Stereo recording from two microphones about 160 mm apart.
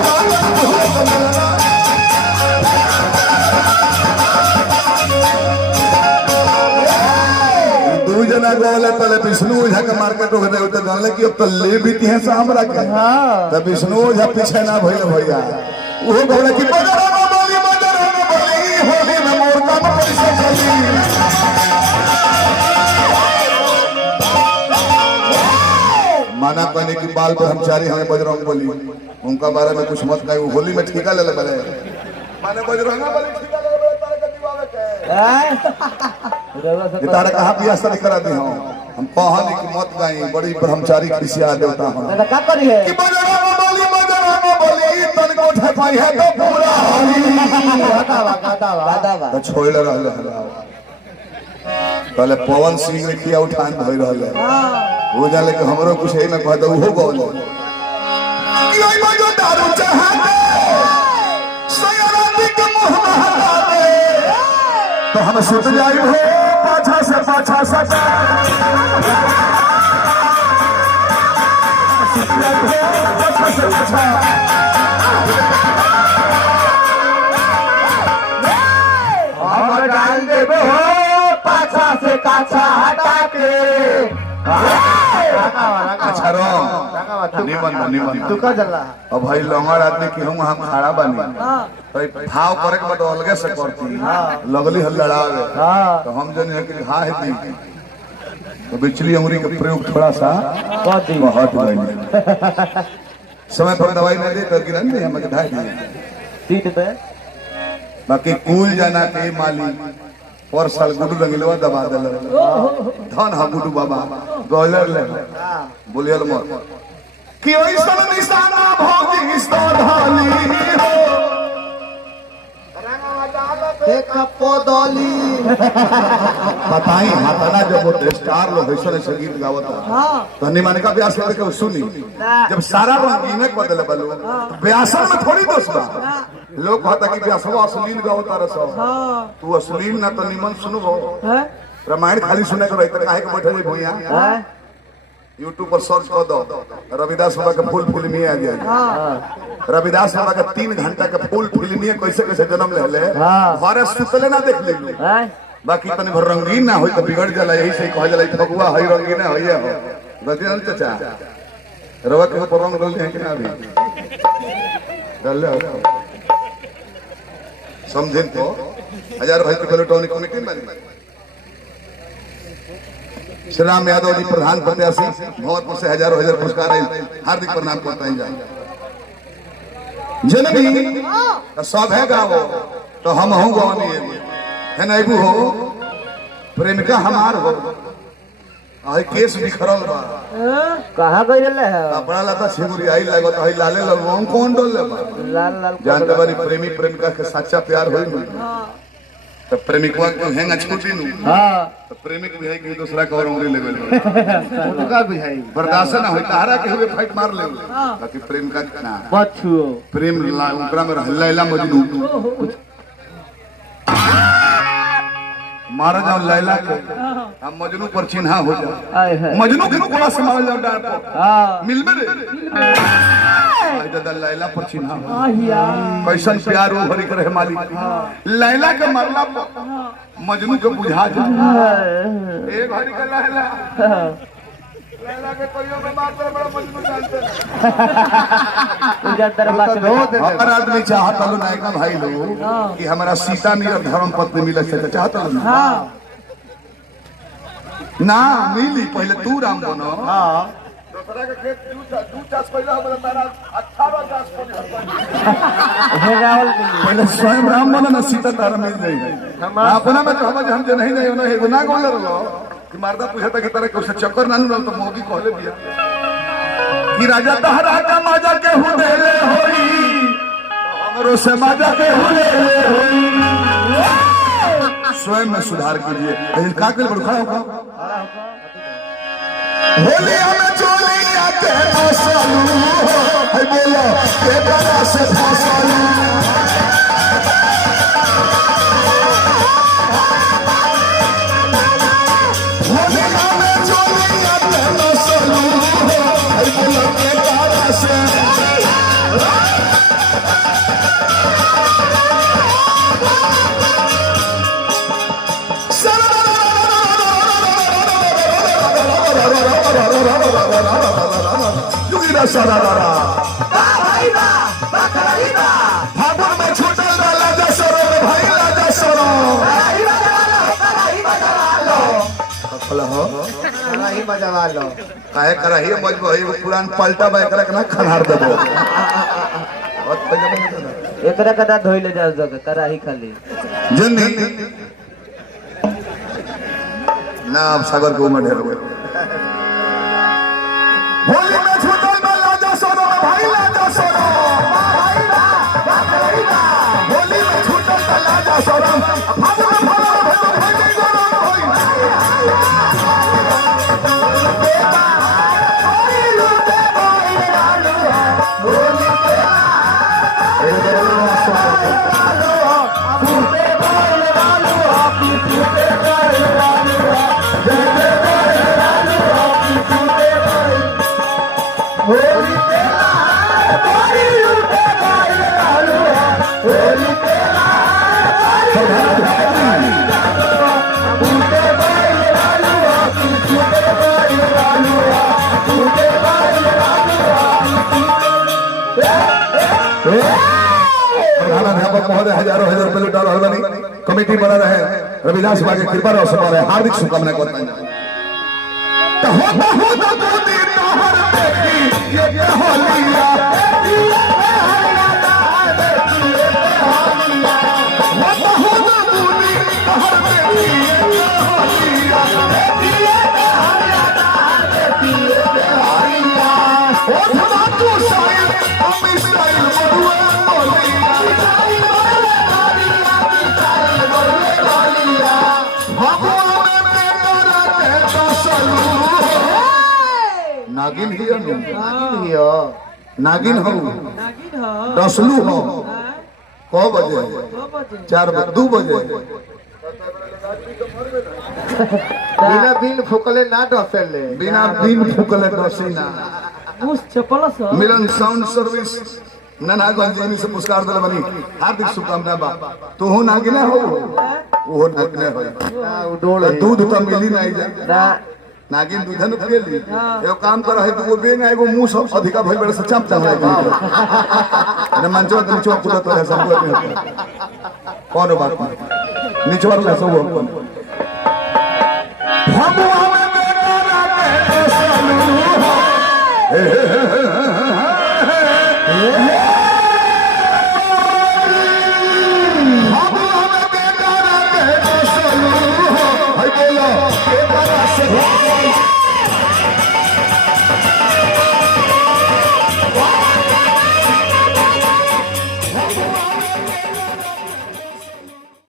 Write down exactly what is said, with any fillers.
विष्णु ओझा के मार्केट हो गए जानले कि अब तो ले बीती है हमरा के हां तब विष्णु ओझा पीछे ना भइल भैया वो बोले कि बजरा में बोली बजरा में बोली होली में मोर काम पैसा चली माना कहने की बाल ब्रह्मचारी हमें बजरंग बोली उनका बारे में कुछ मत कहे होली में ठीका ले ले बले माने बजरंगा बोली ठीका ले ले तारे के दिवावे के तारे कहां पिया शादी करा दी हूं हम कहानी की मत गाई बड़ी ब्रह्मचारी खिसिया देवता हूं दादा का करी है कि बजरंगा बोली बजरंगा बोली तन को ठपाई है तो पूरा होली बतावा बतावा दादा तो छोड़ रहले पहले पवन सिंह ने किया उठान भई रहले हां वो जाले कि हमरो कुछ है ना कहता वो बोल कि ओई मजो दारू चाहते सयराती के मुंह में हटा दे तो हम सुत जाई हो पाछा से पाछा सटा सुत जाई हो पाछा से पाछा हम डाल देबे हो पाछा से पाछा हटा के अच्छा रो निमन निमन तू का जल्ला अब भाई लंगड़ आदमी की हम हम खड़ा बानी भाई भाव करे के बाद अलगे से करती लगली हल लड़ावे तो हम जन है कि हां है दी तो बिचली अंगुरी का प्रयोग थोड़ा सा बहुत बहुत भाई समय पर दवाई नहीं दे तो गिरन नहीं हम ढाई दिए ठीक है बाकी कूल जाना के मालिक और साल गुडू लगिलवा दबा देले धन हा गुडू बाबा गोलर ले बोलियल मत कि ओइसन निशाना भौजी स्तधाली हो एक पोदली बताई हाथना जब स्टार लोग ऐसे ऐसे गीत गावता हां तो निमान का व्यास करके सुनी जब सारा रंगीन को बदले बलो व्यासन में थोड़ी दोष बा लोग कहता कि व्यासवा अश्लील गावता रसो हां तू अश्लील ना तो निमन सुनबो हैं रामायण खाली सुने के रहत काहे के बैठे भैया हैं यूट्यूब पर सर्च कर दो रविदास बाबा के फुल फिल्मी आ गया हां रविदास बाबा के तीन घंटा के फुल फिल्मी कैसे कैसे जन्म ले ले घरे सुतले ना देख ले हैं बाकी तने भर रंगीन ना होई तो बिगड़ जाला यही से कह जाला फगुआ हई रंगीन होइए हो गलती न चाचा रवा के ऊपर रंग डाल दे कि ना अभी डाल ले समझें तो हजार भाई के इलेक्ट्रॉनिक कमिटी बनी श्री राम यादव जी प्रधान प्रत्याशी भोजपुर से हजारों हजार पुरस्कार हार्दिक प्रणाम करता है जननी सब है गाँव तो हम हूँ गाँव है नैबू हो प्रेमिका हमार हो आई केस बिखरल बा कहां गइल है कपड़ा लता सिंगुरी आई लागत है लाले लगो कौन डोल ले लाल लाल जानते बारी प्रेमी प्रेमिका के सच्चा प्यार होई हां तो प्रेमिकवा के हेंगा छूटी नु हां तो प्रेमिक भी है कि दूसरा का और उंगली लेवल उनका भी है बर्दाश्त ना होई तारा के हुए फाइट मार ले बाकी प्रेमिका ना बच्चू प्रेम ओकरा में लैला मजनू कुछ मारा जाओ लैला के हम मजनू पर चिन्हा हो जाओ मजनू के कोला से मार जाओ डार पर हां मिलबे रे दादा लैला पर चिन्हा आहिया कैसन प्यार हो भरी करे मालिक लैला के मरला पर मजनू के बुझा जा ए भरी के लैला लैला के कोइयो में बात करे बड़ा मजनू जानते इधर तरफ से हर आदमी चाहता लो नायका भाई लोग कि हमारा सीता मेरा धर्म पत्नी मिले से चाहता लो हां ना मिली पहले तू राम बनो हां दूसरा के खेत दू दू चास पहिला हमरा तारा अठारह चास कोनी हे राहुल पहले स्वयं राम मन न सीता तारा मिल जाई अपना में हम हम जे नहीं नहीं एगो ना गोल रलो कि मारदा पूछता कि तारे कैसे चक्कर नानू रल तो मोगी कहले बिया कि राजा तहरा का मजा के हु देले होई हमरो से मजा के हु देले होई स्वयं में सुधार कीजिए लेकिन का के बड़ खड़ा होगा होली हमें चोली आके फसलू है बोलो के करा से फसलू होली हमें चोली आके फसलू है बोलो के करा से सरारा बा भाई बा बकराई बा फागुन में छूटल वाला जसरो रे भाई ला जसरो बकराई बजवालो बकराई बजवालो कखला हो बकराई बजवालो काहे कराही मजबही पुरान पलटा बा एकरा के ना खनार देबो बहुत पहले एकरा कदा धोइले जा जग कराही खाली जन्नी ना सागर को उमड़ ढेर होली में छूटल वाला जसरो भाई ला जसरो भाई बा बकराई बा होली में छूटल वाला जसरो फागुन फरो भाई गरम होई बेटा होई लुटे होई लालू होली पे लालू फूटे बोल लालू आपकी फूटे कर लालू जय जय लालू आपकी फूटे होली तेरा कोई लूटे कोई लालू होली तेरा फूटे कोई लालू फूटे कोई लालू फूटे कोई लालू प्रधानाध्यापक महोदय हजारों हजार रुपये लुटा रहा बनी कमेटी बना रहे रविदास बागे कृपा रहो सब हार्दिक शुभकामनाएं करते हैं तो होता होता मोदी तोहर बेटी ये होलिया बेटी ये होलिया बेटी ये होलिया होता होता मोदी तोहर बेटी ये होलिया बेटी ये होलिया बेटी ये होलिया होता तू साइल हम स्टाइल बरुए होलिया स्टाइल बरुए होलिया स्टाइल बरुए होलिया भगवान में तोरा के दसलू नागिन हियो नागिन हियो नागिन हो नागिन हो दसलू हो को बजे चार बजे दो बजे बिना बिन फुकले ना डसेले बिना बिन फुकले डसीना मुस चपलस मिलन साउंड सर्विस ननागंज जी से पुरस्कार देले बनी हार्दिक शुभकामना बा तू हो नागिन हो वो नागिन हो डोल दूध तो मिली नहीं जा नागिन दूधन पियली एगो काम कर है तो बेंग एगो मुंह सब अधिका भइल बड़े सच्चा चला है मंचो त नीचो कुदत है सब कौन बात नीचो वाला सब कौन भगवा में मेरा के दसलू भगवा में मेरा के दसलू है बोलो के तरह से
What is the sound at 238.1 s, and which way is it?
A man's voice, 10° right (ahead or behind).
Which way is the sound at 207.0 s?
10° right (ahead or behind).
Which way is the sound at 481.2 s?
20° right (ahead or behind).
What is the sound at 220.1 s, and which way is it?
A man's voice, 10° right (ahead or behind).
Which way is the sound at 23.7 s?
20° right (ahead or behind).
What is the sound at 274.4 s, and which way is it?
Speech, 10° right (ahead or behind).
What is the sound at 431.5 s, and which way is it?
Speech, 25° right (ahead or behind).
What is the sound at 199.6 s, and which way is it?
A man's voice, 35° right (ahead or behind).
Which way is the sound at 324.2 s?
25° right (ahead or behind).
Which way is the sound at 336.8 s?
20° right (ahead or behind).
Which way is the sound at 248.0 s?
15° right (ahead or behind).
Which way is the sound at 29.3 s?
20° right (ahead or behind).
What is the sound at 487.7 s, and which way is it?
Music, 45° right (ahead or behind).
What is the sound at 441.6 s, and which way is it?
Speech, 25° right (ahead or behind).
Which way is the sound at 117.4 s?
20° right (ahead or behind).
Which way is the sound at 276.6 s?
10° right (ahead or behind).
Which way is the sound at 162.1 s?
20° right (ahead or behind).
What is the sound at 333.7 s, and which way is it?
A man's voice, 20° right (ahead or behind).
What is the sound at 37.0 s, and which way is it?
A man's voice, 20° right (ahead or behind).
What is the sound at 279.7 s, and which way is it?
Music, 15° right (ahead or behind).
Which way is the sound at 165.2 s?
20° right (ahead or behind).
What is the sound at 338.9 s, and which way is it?
Music, 20° right (ahead or behind).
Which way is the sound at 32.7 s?
25° right (ahead or behind).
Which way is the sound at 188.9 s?
20° right (ahead or behind).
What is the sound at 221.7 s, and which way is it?
A man's voice, 15° right (ahead or behind).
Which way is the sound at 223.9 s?
10° right (ahead or behind).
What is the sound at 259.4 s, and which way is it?
A man's voice, 10° right (ahead or behind).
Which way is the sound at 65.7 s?
20° right (ahead or behind).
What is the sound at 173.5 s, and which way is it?
A man's voice, 20° right (ahead or behind).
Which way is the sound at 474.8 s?
15° right (ahead or behind).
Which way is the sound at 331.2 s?
20° right (ahead or behind).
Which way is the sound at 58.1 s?
25° right (ahead or behind).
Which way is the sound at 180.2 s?
25° right (ahead or behind).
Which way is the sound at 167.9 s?
20° right (ahead or behind).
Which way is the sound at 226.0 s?
10° right (ahead or behind).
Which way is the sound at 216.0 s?
10° right (ahead or behind).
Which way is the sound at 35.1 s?
20° right (ahead or behind).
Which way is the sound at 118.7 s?
20° right (ahead or behind).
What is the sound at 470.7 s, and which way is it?
Music, 15° right (ahead or behind).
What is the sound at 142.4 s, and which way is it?
A man's voice, 25° right (ahead or behind).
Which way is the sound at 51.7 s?
20° right (ahead or behind).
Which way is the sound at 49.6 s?
20° right (ahead or behind).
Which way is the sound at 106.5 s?
20° right (ahead or behind).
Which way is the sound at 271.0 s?
10° right (ahead or behind).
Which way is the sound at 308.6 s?
25° right (ahead or behind).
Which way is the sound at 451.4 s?
20° right (ahead or behind).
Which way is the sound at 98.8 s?
20° right (ahead or behind).